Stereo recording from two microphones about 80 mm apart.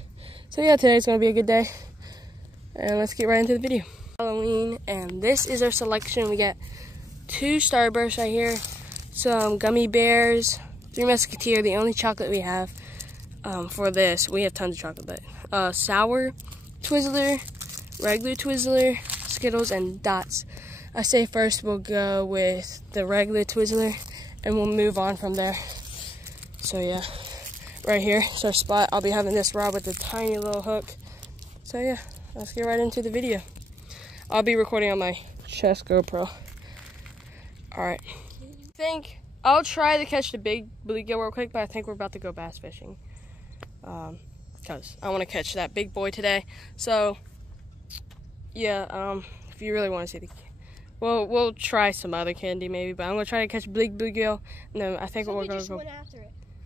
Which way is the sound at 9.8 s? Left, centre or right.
Right.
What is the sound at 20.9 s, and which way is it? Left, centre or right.
Speech, right.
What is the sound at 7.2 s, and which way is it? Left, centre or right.
Speech, centre.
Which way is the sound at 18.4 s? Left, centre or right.
Right.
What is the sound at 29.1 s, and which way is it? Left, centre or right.
Speech, right.